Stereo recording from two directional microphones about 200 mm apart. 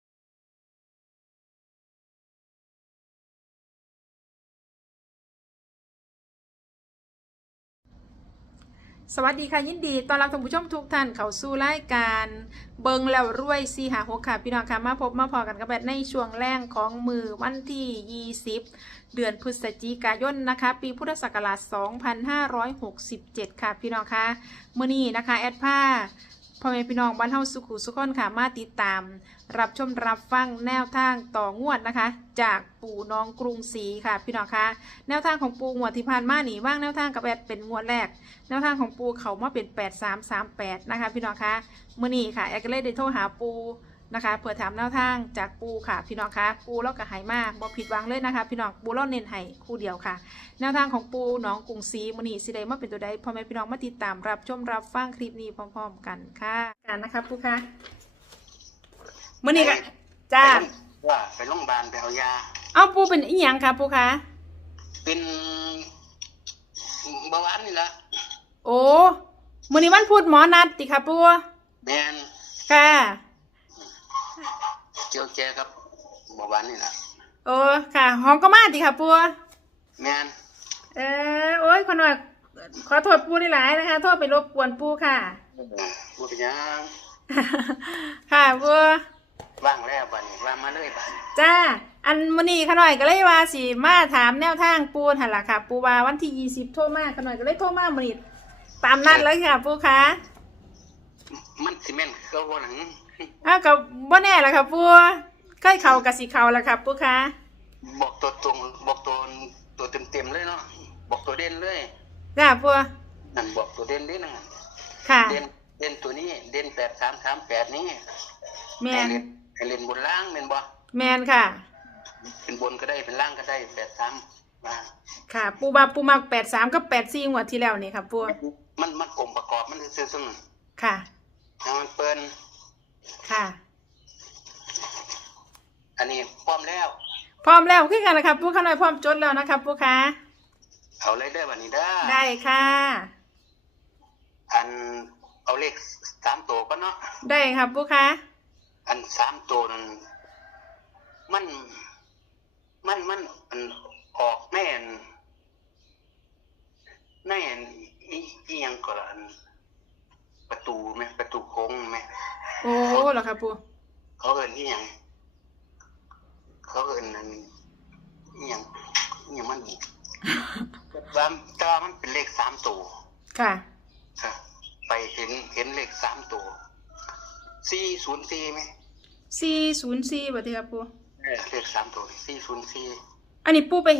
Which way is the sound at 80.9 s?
10° left (ahead or behind).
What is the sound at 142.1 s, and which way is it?
Speech, centre (ahead or behind).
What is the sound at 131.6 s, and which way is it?
A man's voice, 55° left (ahead or behind).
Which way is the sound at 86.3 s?
50° left (ahead or behind).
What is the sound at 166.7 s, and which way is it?
Speech, 50° left (ahead or behind).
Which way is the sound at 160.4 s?
55° left (ahead or behind).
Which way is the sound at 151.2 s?
55° left (ahead or behind).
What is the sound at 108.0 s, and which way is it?
A man's voice, 50° left (ahead or behind).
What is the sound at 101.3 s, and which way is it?
Speech, 50° left (ahead or behind).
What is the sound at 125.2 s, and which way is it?
A woman's voice, centre (ahead or behind).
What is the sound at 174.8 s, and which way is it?
Speech, 50° left (ahead or behind).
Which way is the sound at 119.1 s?
50° left (ahead or behind).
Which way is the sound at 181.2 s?
50° left (ahead or behind).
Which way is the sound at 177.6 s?
50° left (ahead or behind).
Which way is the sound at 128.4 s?
50° left (ahead or behind).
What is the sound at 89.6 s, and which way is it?
A man's voice, 50° left (ahead or behind).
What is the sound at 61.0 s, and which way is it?
A man's voice, 50° left (ahead or behind).